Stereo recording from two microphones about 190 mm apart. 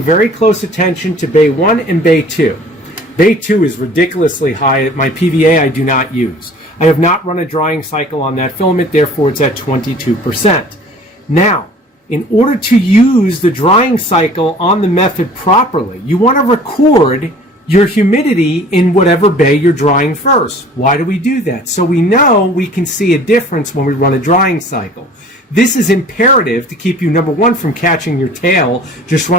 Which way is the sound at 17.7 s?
35° left (ahead or behind).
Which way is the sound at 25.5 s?
45° left (ahead or behind).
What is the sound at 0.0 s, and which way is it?
Speech, 40° left (ahead or behind).